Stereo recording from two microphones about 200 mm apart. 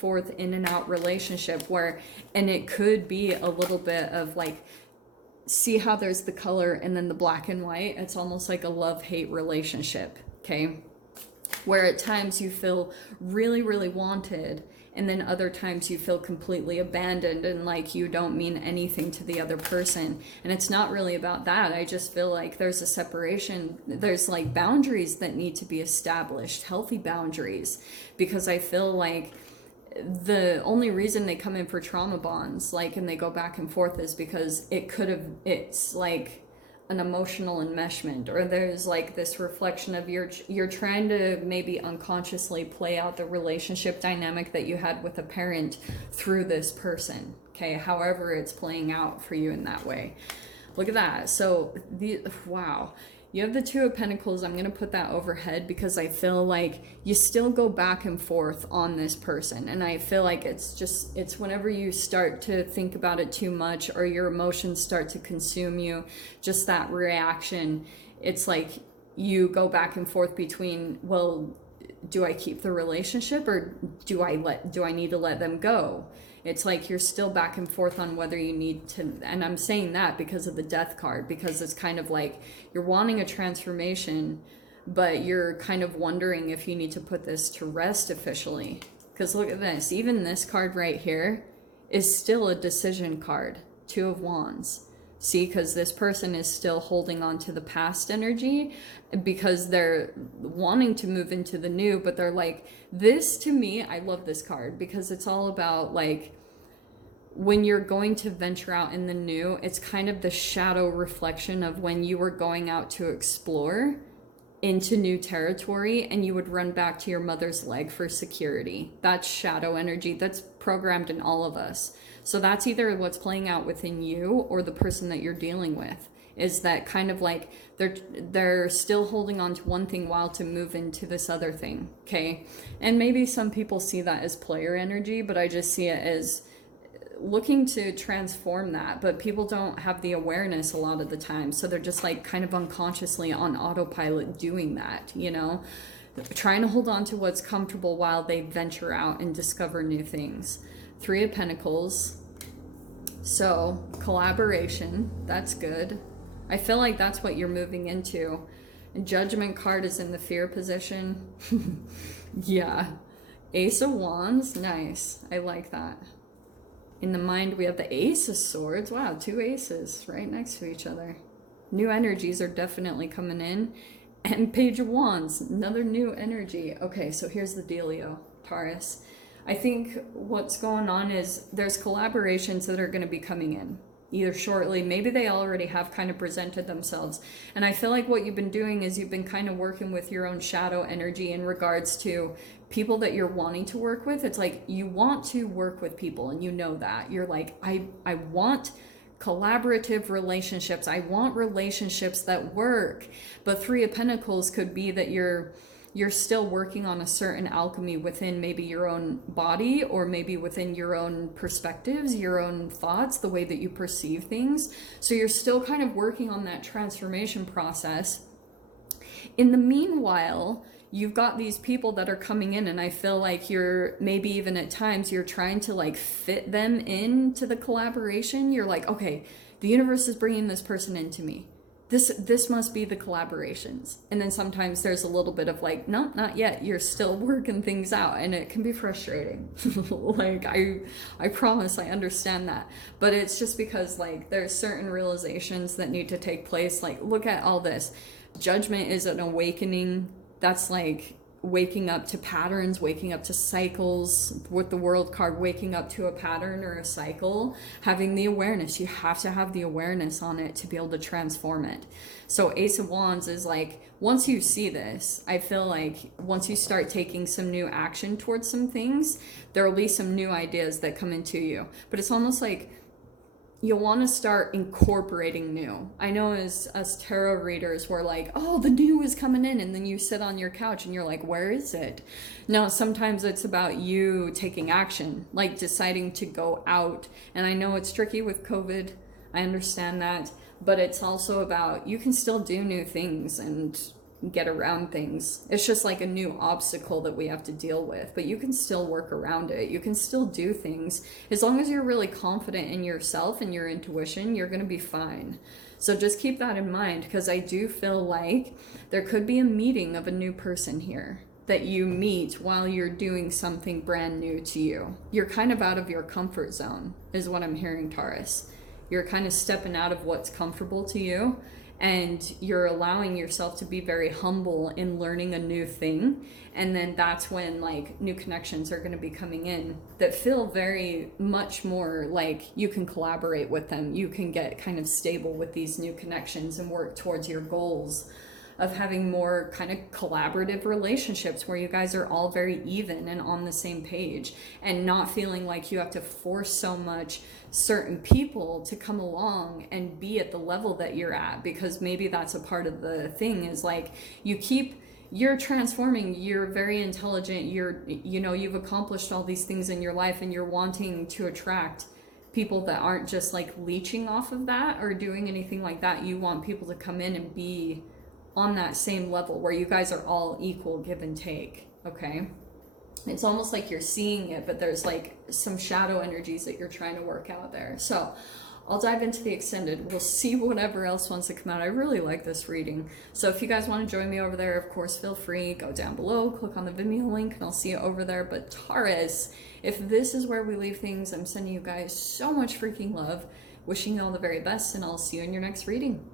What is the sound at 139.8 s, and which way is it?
Speech, 60° right (ahead or behind).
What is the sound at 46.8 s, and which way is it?
Speech, 50° right (ahead or behind).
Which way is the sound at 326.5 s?
55° right (ahead or behind).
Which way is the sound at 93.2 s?
55° right (ahead or behind).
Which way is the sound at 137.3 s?
60° right (ahead or behind).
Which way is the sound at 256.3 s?
60° right (ahead or behind).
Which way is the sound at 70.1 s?
60° right (ahead or behind).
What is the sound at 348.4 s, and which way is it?
Speech, 55° right (ahead or behind).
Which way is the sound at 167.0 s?
60° right (ahead or behind).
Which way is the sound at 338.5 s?
60° right (ahead or behind).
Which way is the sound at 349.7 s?
55° right (ahead or behind).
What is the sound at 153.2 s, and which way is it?
Speech, 60° right (ahead or behind).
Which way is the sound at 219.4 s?
60° right (ahead or behind).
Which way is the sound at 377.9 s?
60° right (ahead or behind).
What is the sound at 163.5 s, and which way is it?
Speech, 55° right (ahead or behind).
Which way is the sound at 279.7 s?
50° right (ahead or behind).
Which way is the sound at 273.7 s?
60° right (ahead or behind).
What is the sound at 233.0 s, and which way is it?
A woman's voice, 60° right (ahead or behind).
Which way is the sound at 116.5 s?
55° right (ahead or behind).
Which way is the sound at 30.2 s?
60° right (ahead or behind).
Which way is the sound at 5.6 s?
50° right (ahead or behind).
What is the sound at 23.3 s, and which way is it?
Speech, 60° right (ahead or behind).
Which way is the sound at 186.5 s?
60° right (ahead or behind).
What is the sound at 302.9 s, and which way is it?
Speech, 55° right (ahead or behind).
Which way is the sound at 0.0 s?
60° right (ahead or behind).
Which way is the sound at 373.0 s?
45° right (ahead or behind).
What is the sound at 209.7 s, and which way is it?
A woman's voice, 60° right (ahead or behind).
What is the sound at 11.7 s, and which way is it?
Speech, 60° right (ahead or behind).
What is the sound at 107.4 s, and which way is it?
Speech, 55° right (ahead or behind).